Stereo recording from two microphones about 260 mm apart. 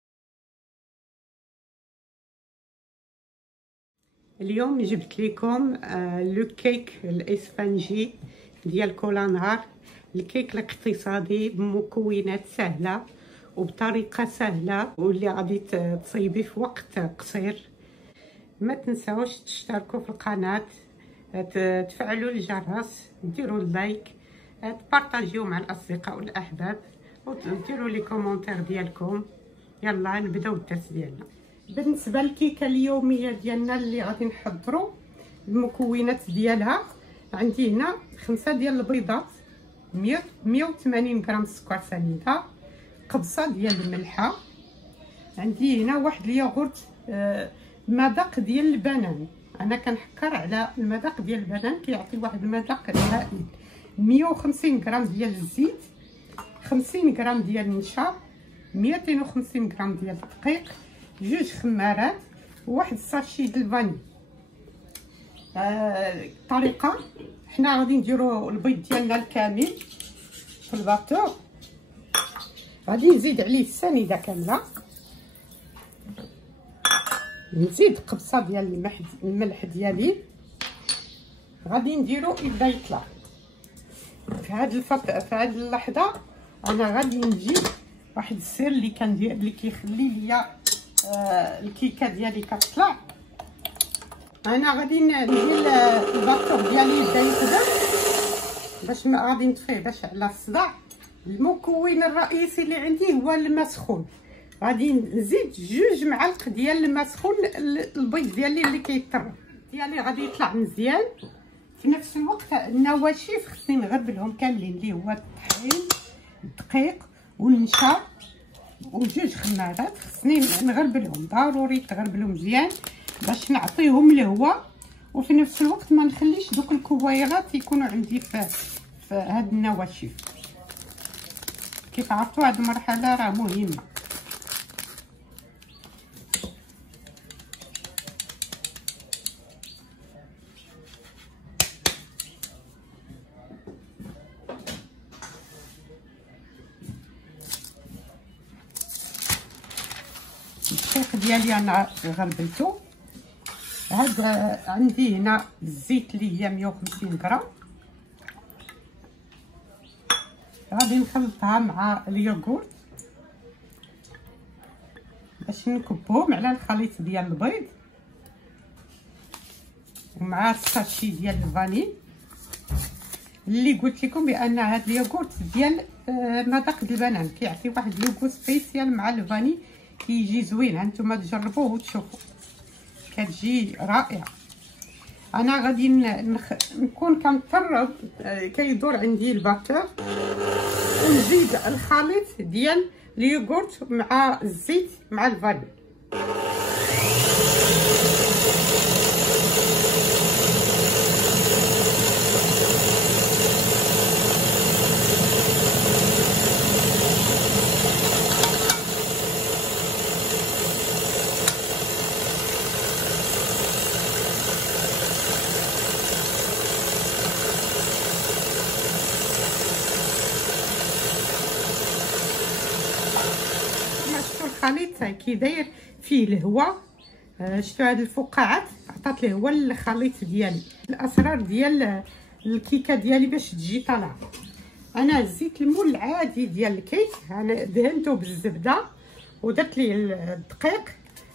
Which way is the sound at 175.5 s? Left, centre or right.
Centre.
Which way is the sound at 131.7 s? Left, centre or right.
Centre.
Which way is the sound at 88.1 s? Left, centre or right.
Centre.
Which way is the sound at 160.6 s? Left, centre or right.
Centre.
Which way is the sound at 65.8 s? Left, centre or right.
Centre.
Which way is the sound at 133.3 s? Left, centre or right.
Centre.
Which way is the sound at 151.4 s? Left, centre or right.
Centre.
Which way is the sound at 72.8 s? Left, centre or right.
Centre.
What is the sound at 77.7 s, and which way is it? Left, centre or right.
A woman's voice, centre.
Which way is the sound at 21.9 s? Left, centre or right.
Centre.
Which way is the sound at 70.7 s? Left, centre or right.
Centre.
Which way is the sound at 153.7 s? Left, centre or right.
Right.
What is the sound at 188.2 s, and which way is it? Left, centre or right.
Speech, centre.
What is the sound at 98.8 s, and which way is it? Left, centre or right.
A woman's voice, centre.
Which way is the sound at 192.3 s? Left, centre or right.
Centre.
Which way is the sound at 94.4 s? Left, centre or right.
Centre.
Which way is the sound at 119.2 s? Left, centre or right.
Centre.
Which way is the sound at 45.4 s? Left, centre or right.
Centre.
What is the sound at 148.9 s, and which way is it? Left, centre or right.
Scissors, centre.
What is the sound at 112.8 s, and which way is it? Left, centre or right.
A woman's voice, centre.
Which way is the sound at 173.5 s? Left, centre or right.
Centre.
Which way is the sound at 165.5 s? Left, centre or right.
Centre.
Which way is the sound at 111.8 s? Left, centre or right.
Left.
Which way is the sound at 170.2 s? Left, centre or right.
Centre.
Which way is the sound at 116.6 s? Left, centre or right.
Centre.